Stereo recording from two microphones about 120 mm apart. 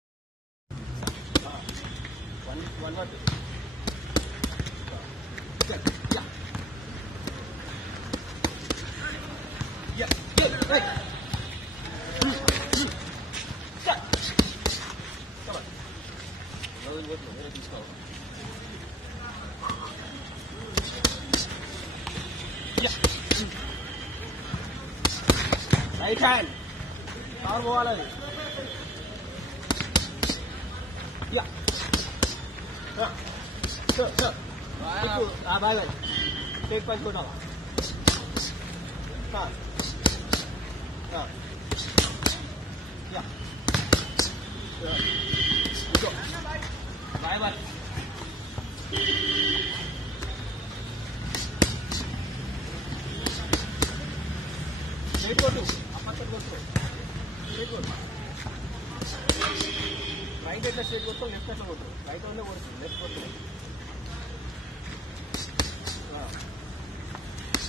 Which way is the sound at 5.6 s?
35° left (ahead or behind).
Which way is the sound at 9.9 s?
35° left (ahead or behind).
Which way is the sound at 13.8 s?
35° left (ahead or behind).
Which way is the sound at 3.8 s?
35° left (ahead or behind).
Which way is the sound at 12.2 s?
35° left (ahead or behind).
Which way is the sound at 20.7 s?
35° left (ahead or behind).